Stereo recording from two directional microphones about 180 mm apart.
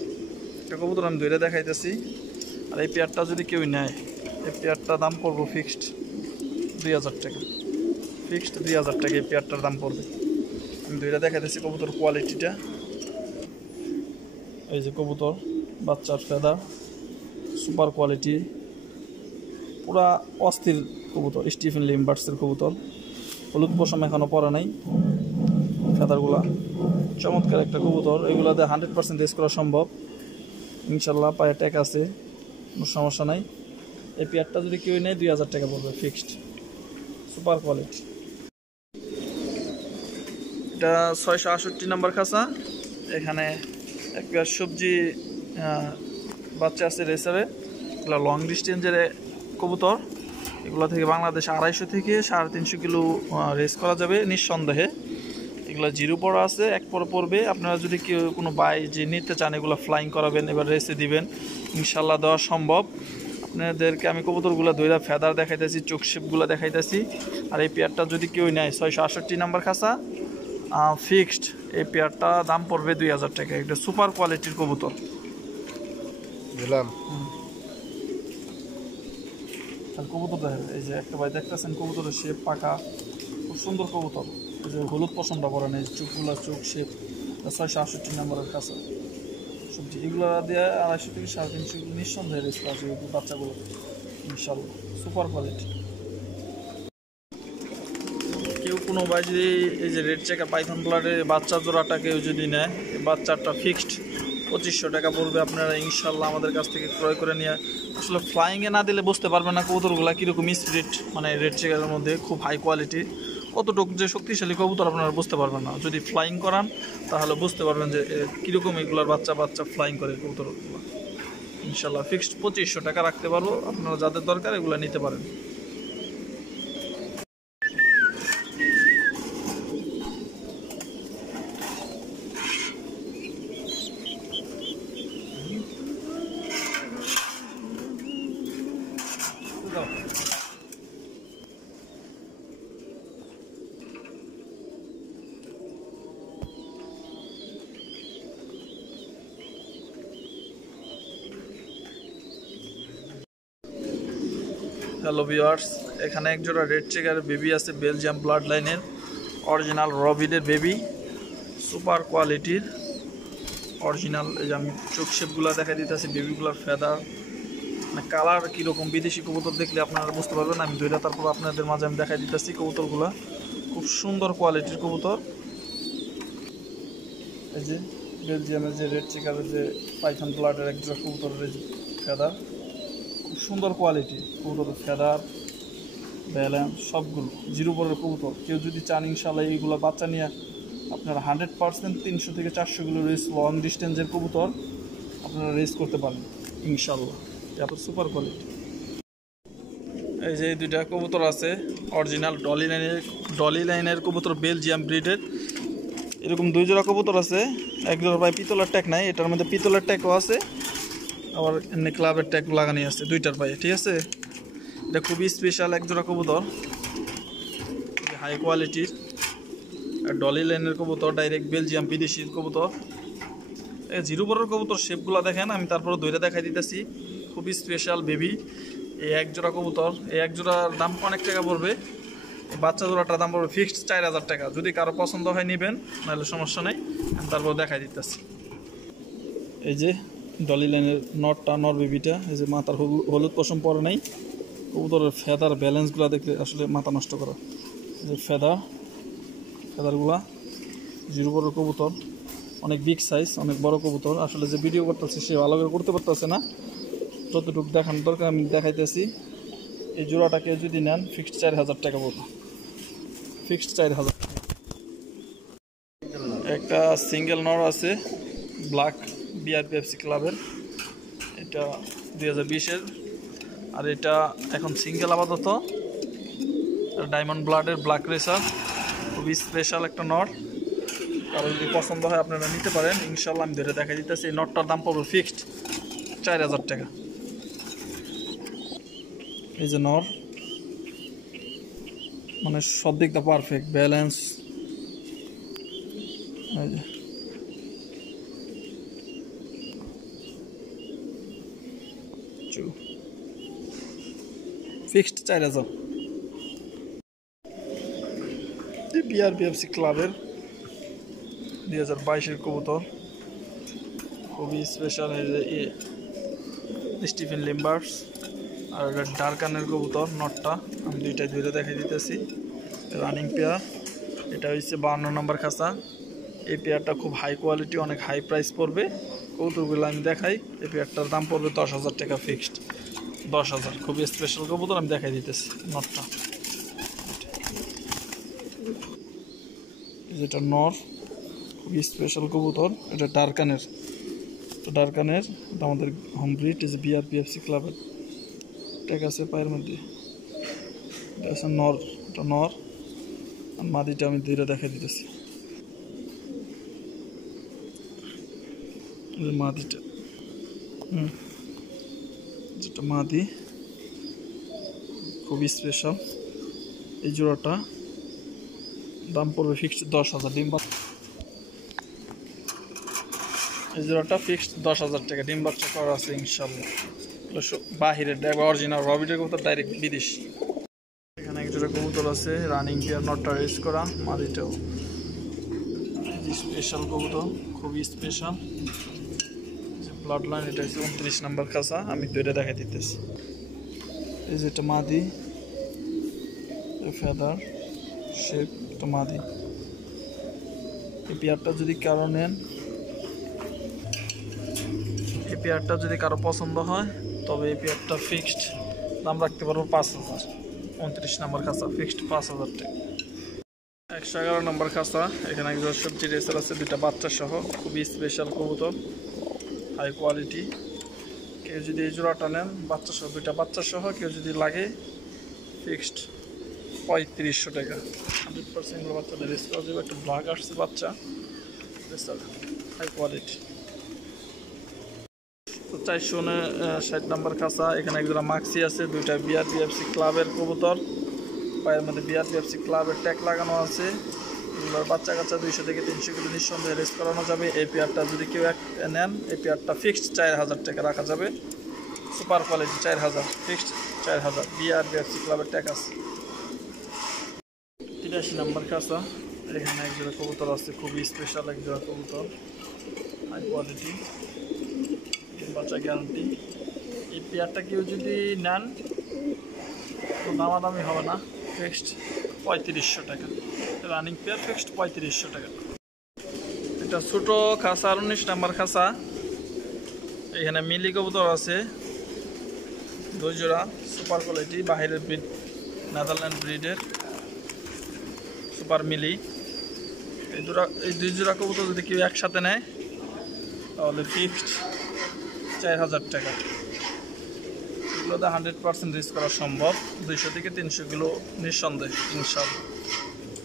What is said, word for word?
একটা কবুতর আমি ধরে দেখাইতেছি। আর এই পেয়ারটা যদি কেউ নেয়, এই পেয়ারটার দাম পড়বো ফিক্সড দুই হাজার টাকা। ফিক্সড দুই হাজার টাকা এই পেয়ারটার দাম পড়বে। আমি ধরে দেখাইতেছি কবুতর কোয়ালিটিটা। এই যে কবুতর বাচ্চার ফেদার সুপার কোয়ালিটি, পুরা অস্থির কবুতর, স্টিফেন লিম্বার্টসের কবুতর। হলুদ পশম এখনও পরে নাই, ফেদারগুলা চমৎকার একটা কবুতর। এগুলাতে হান্ড্রেড পার্সেন্ট রেস করা সম্ভব ইনশাল্লাহ। পায়ে ট্যাগ আছে, কোনো সমস্যা নাই। এই পেয়ারটা যদি কেউ নেয় দুই হাজার টাকা পড়বে ফিক্সড, সুপার কোয়ালিটি। এটা ছয়শো আষট্টি নাম্বার খাঁচা। এখানে এক পেয়ার সবজি বাচ্চা আছে রেসারে। এগুলো লং ডিস্টেন্সের কবুতর। এগুলো থেকে বাংলাদেশ আড়াইশো থেকে সাড়ে তিনশো কিলো রেস করা যাবে নিঃসন্দেহে। এগুলো জিরো পড়া আছে, এক পর পড়বে। আপনারা যদি কেউ কোনো বাই যে নিতে চান, এগুলো ফ্লাইং করাবেন, এবার রেসে দিবেন, ইনশাল্লাহ দেওয়া সম্ভব। আপনাদেরকে আমি কবুতরগুলো ধরে ফেদার দেখাইতেছি, চোখ শেপগুলো দেখাইতেছি। আর এই পেয়ারটা যদি কেউ নেয়, ছয়শো আষট্টি নাম্বার খাঁচা ফিক্সড। এই পেয়ারটা দাম পড়বে দুই হাজার টাকা। এটা সুপার কোয়ালিটির কবুতর দিলাম। কবুতর দেখেন, এই যে একটা ভাই দেখতেছেন কবুতরের শেপ পাকা, খুব সুন্দর কবুতর। এই যে হলুদ পশমটা পরে নেই, চোখগুলা চোখ শেপ। ছয়শো আষট্টি নম্বরের কাছে সবজি এগুলো দিয়ে আড়াইশো থেকে সাড়ে তিনশো নিঃসন্দেহে রেস আছে বাচ্চাগুলো ইনশাল্লাহ, সুপার কোয়ালিটি। কেউ কোনো ভাই যদি এই যে রেড চেকার পাইথন ব্লাডের বাচ্চা জোড়াটা কেউ যদি নেয়, বাচ্চাটা ফিক্সড পঁচিশশো টাকা পড়বে। আপনারা ইনশাল্লাহ আমাদের কাছ থেকে ক্রয় করে নিয়ে, আসলে ফ্লাইংয়ে না দিলে বুঝতে পারবেন না কবুতরগুলো কীরকম স্পিরিট, মানে রেড চেকারের মধ্যে খুব হাই কোয়ালিটি। কতটুকু যে শক্তিশালী কবুতর আপনারা বুঝতে পারবেন না। যদি ফ্লাইং করান তাহলে বুঝতে পারবেন যে কীরকম এগুলোর বাচ্চা বাচ্চা ফ্লাইং করে কবুতরগুলো। ইনশাল্লাহ ফিক্সড পঁচিশশো টাকা রাখতে পারবো। আপনারা যাদের দরকার এগুলো নিতে পারেন। হ্যালো ভিউয়ার্স, এখানে একজোড়া রেড চেকারের বেবি আছে, বেলজিয়াম ব্লাড লাইনের অরিজিনাল রবিডের বেবি, সুপার কোয়ালিটির অরিজিনাল। এই যে আমি চোখ শেপগুলো দেখা দিতেছি, বেবিগুলোর ফেদার মানে কালার কীরকম। বিদেশি কবুতর দেখলে আপনারা বুঝতে পারবেন। আমি দুইটা তারপর আপনাদের মাঝে আমি দেখাই দিতেছি কবুতরগুলো, খুব সুন্দর কোয়ালিটির কবুতর। এই যে বেলজিয়ামের যে রেড চেকারের যে পাইথন ব্লাডের একজোড়া কবুতরের ফেদার, খুব সুন্দর কোয়ালিটি কবুতরের ফেদার ব্যালেন্স সবগুলো জিরো পরের কবুতর। কেউ যদি চান ইনশাল্লাহ এইগুলো বাচ্চা নিয়ে আপনারা হান্ড্রেড পার্সেন্ট তিনশো থেকে চারশো কিলো রেস লং ডিস্টেন্সের কবুতর আপনারা রেস করতে পারেন ইনশাল্লাহ। এত সুপার কোয়ালিটি। এই যে দুইটা কবুতর আছে অরিজিনাল ডলি লাইনের ডলি লাইনের কবুতর, বেলজিয়াম ব্রিডের। এরকম দুই জোড়া কবুতর আছে। এক জোড়া ভাই পিতলের ট্যাগ নাই, এটার মধ্যে পিতলের ট্যাগও আছে, আবার এমনি ক্লাবের ট্যাগ লাগানি আছে দুইটার পায়ে, ঠিক আছে। এটা খুবই স্পেশাল এক জোড়া কবুতর, হাই কোয়ালিটির ডলি লাইনের কবুতর, ডাইরেক্ট বেলজিয়াম বিদেশির কবুতর। জিরো বড়ের কবুতর শেপগুলো দেখেন, আমি তারপরে দইটা দেখাই দিতেছি। খুবই স্পেশাল বেবি এই এক জোড়া কবুতর। এই এক জোড়ার দাম অনেক টাকা পড়বে। বাচ্চা জোড়াটার দাম পড়বে ফিক্সড চার হাজার টাকা। যদি কারো পছন্দ হয় নেবেন, নাহলে সমস্যা নেই। আমি তারপর দেখাই দিতেছি। এই যে ডলি লাইনের নটটা, নর বেবিটা, এই যে মাথার হলুদ পশম পরে নাই। কবুতরের ফেদার ব্যালেন্সগুলো দেখলে আসলে মাথা নষ্ট করা। যে ফেদার ফেদারগুলা জিরো বড়ের কবুতর, অনেক বিগ সাইজ, অনেক বড় কবুতর। আসলে যে ভিডিও করতেছে সে ভালো করে করতে পারতেছে না, যতটুকু দেখানোর দরকার আমি দেখাইতেছি। এই জোড়াটাকে যদি নেন ফিক্সড চার হাজার টাকা পড়বে, ফিক্সড চার হাজার। একটা সিঙ্গেল নর আছে ব্ল্যাক বিআরপিএফসি ক্লাবের, এটা দুই হাজার বিশের। আর এটা এখন সিঙ্গেল আপাতত, ডায়মন্ড ব্লাডের ব্ল্যাক রেসার, খুবই স্পেশাল একটা নর। কারো যদি পছন্দ হয় আপনারা নিতে পারেন, ইনশাল্লাহ আমি ধরে দেখা দিতেছি। এই নটটার দাম পড়বে ফিক্সড চার হাজার টাকা। এই যে নর, মানে সব দিকটা পারফেক্ট, ব্যালেন্স। এই যে ফিক্সড চার হাজার। বিআরপিএফসি ক্লাবের দুই হাজার বাইশের কবুতর, খুবই স্পেশাল। স্টিফেন লিম্বার্স, আর এটা ডার্কানের কবুতর নটটা, আমি দুইটাই ধরে দেখাই দিতেছি। রানিং পেয়ার, এটা হচ্ছে বান্ন নম্বর খাঁচা। এই পেয়ারটা খুব হাই কোয়ালিটি, অনেক হাই প্রাইস পড়বে। কবুতরগুলো আমি দেখাই। এই পেয়ারটার দাম পড়বে দশ হাজার টাকা ফিক্সড, দশ হাজার। খুবই স্পেশাল কবুতর, আমি দেখাই দিতেছি নটটা। যেটা নর, খুবই স্পেশাল কবুতর, এটা ডার্কানের। তো ডার্কানের এটা আমাদের হোম ব্রিড, ইজ বিআরপিএফসি ক্লাবের ট্যাগ আছে পায়ের মধ্যে। এটা আছে নর, এটা নর। আর মাদিটা আমি দুইটা দেখাই দিতেছি। মাদিটা, হুম যেটা মাদি, খুবই স্পেশাল। এই জোড়াটা দাম পড়বে ফিক্সড দশ হাজার। ডিম বাচ্চা, এই জোড়াটা ফিক্সড দশ হাজার টাকা। ডিম বাচ্চা করা আছে ইনশাল্লাহ। বাহিরের অরিজিনাল রবিটের কবুতর, ডাইরেক্ট বিদেশ। এখানে এক জোড়া কবুতর আছে রানিং পেয়ার, নটটা রেস করা, মাদিটাও স্পেশাল কবুতর, খুবই স্পেশাল। ব্লাড লাইন, এটা হচ্ছে উনত্রিশ নাম্বার খাঁচা, আমি দুইটা দেখাই দিতেছি। এই যে এটা মাদি, ফেদার শেপ, এটা মাদি। এই পেয়ারটা যদি কারো নেন, এই পেয়ারটা যদি কারো পছন্দ হয়, তবে এই পেয়ারটা ফিক্সড দাম রাখতে পারবো পাঁচ হাজার। উনত্রিশ নাম্বার খাঁচা, ফিক্সড পাঁচ হাজার টাকা। একশো এগারো নম্বর খাঁচা, এখানে একজন সবজি রেসার আছে, দুইটা বাচ্চা সহ, খুবই স্পেশাল কবুতর, হাই কোয়ালিটি। কেউ যদি এই জোড়াটা নেন, বাচ্চা সহ, দুইটা বাচ্চা সহ, কেউ যদি লাগে ফিক্সড পঁয়ত্রিশশো টাকা। হান্ড্রেড পার্সেন্ট বাচ্চাদের রেস করা যাবে। একটা ব্ল্যাক আসছে বাচ্চা, হাই কোয়ালিটি। তো চারশো ষাট নাম্বার খাঁচা, এখানে একজোড়া মাক্সি আছে, দুইটা বিআরপিএফসি ক্লাবের কবুতর, পায়ের মধ্যে বিআরপিএফসি ক্লাবের ট্যাগ লাগানো আছে। এগুলোর বাচ্চা কাচ্চা দুইশো থেকে তিনশো কিলো নিঃসন্দেহে রেস করানো যাবে। এই পেয়ারটা যদি কেউ এক নেন, এই পেয়ারটা ফিক্সড চার হাজার টাকা রাখা যাবে। সুপার কোয়ালিটি, চার হাজার ফিক্সড, চার হাজার। বিআরপিএফসি ক্লাবের ট্যাগ আছে। তিরাশি নাম্বার খাঁচা, এখানে এক জোড়া কবুতর আছে, খুবই স্পেশাল এক জোড়া কবুতর, হাই কোয়ালিটি, বাচ্চা গ্যারান্টি। এই পেয়ারটা কেউ যদি নেন, তো দামাদামি হবে না, ফিক্সড পঁয়ত্রিশশো টাকা। রানিং পেয়ার, ফিক্সড পঁয়ত্রিশশো টাকা। এটা ছোটো খাঁচা, উনিশ নাম্বার খাঁচা, এখানে মিলি কবুতর আছে দুই জোড়া, সুপার কোয়ালিটি, বাহিরের ব্রিড, নেদারল্যান্ড ব্রিডের সুপার মিলি। এই জোড়া, এই দুই জোড়া কবুতর যদি কেউ একসাথে নেয়, তাহলে ফিক্সড চার হাজার টাকা। এগুলোতে হান্ড্রেড পার্সেন্ট রিস্ক করা সম্ভব, দুইশো থেকে তিনশো কিলো নিঃসন্দেহ ইনশাল্লাহ।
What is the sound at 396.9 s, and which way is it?
Speech, 75° left (ahead or behind).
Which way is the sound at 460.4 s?
5° right (ahead or behind).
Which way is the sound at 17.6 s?
30° right (ahead or behind).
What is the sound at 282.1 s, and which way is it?
Speech, 5° left (ahead or behind).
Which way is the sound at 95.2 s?
25° right (ahead or behind).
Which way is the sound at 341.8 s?
60° left (ahead or behind).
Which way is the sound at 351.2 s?
45° left (ahead or behind).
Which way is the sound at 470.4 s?
15° right (ahead or behind).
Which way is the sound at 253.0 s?
25° right (ahead or behind).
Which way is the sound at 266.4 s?
5° left (ahead or behind).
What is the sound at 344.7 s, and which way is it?
Speech, 60° left (ahead or behind).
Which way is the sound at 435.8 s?
5° left (ahead or behind).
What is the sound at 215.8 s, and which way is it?
Speech, 5° right (ahead or behind).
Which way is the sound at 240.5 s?
40° right (ahead or behind).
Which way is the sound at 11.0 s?
5° right (ahead or behind).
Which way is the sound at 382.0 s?
10° left (ahead or behind).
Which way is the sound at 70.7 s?
5° right (ahead or behind).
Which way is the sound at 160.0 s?
10° left (ahead or behind).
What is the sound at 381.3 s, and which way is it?
Pigeon, 15° left (ahead or behind).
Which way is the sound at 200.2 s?
5° left (ahead or behind).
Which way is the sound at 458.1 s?
15° right (ahead or behind).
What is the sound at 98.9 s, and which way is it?
Bird, 5° right (ahead or behind).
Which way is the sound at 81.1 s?
30° right (ahead or behind).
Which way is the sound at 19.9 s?
35° right (ahead or behind).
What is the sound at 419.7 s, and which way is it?
A man's voice, centre (ahead or behind).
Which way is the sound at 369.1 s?
45° left (ahead or behind).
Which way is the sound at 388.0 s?
Centre (ahead or behind).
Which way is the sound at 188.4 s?
25° right (ahead or behind).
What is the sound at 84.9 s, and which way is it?
Speech, 30° right (ahead or behind).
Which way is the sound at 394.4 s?
70° left (ahead or behind).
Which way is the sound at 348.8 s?
45° left (ahead or behind).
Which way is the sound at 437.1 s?
5° right (ahead or behind).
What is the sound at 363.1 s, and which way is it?
Speech, 55° left (ahead or behind).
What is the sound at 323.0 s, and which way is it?
A man's voice, 5° right (ahead or behind).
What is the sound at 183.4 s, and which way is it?
Speech, 25° right (ahead or behind).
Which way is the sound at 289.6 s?
75° left (ahead or behind).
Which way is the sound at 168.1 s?
Centre (ahead or behind).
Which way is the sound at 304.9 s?
70° left (ahead or behind).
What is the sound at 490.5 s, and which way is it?
Speech, centre (ahead or behind).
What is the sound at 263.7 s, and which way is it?
Speech, 25° right (ahead or behind).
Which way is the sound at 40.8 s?
10° left (ahead or behind).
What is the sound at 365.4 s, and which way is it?
Speech, 55° left (ahead or behind).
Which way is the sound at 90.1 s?
35° right (ahead or behind).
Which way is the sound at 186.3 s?
30° right (ahead or behind).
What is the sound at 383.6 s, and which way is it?
Speech, centre (ahead or behind).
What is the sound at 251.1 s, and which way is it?
Speech, 25° right (ahead or behind).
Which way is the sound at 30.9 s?
25° right (ahead or behind).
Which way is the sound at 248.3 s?
35° right (ahead or behind).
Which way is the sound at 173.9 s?
Centre (ahead or behind).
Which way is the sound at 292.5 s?
90° left.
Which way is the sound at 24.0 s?
30° right (ahead or behind).